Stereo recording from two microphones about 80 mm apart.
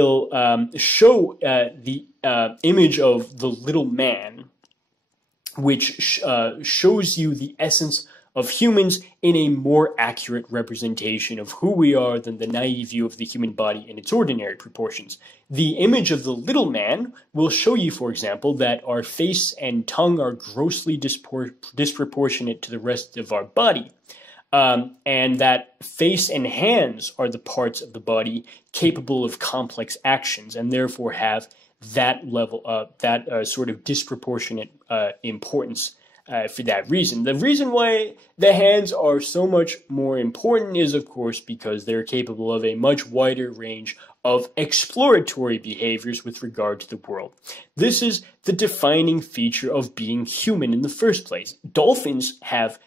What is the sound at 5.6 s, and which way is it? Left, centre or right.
Speech, left.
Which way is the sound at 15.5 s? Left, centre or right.
Left.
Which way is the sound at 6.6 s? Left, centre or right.
Centre.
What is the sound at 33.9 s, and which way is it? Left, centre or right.
Speech, centre.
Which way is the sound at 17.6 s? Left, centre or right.
Left.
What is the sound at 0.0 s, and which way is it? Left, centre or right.
Speech, left.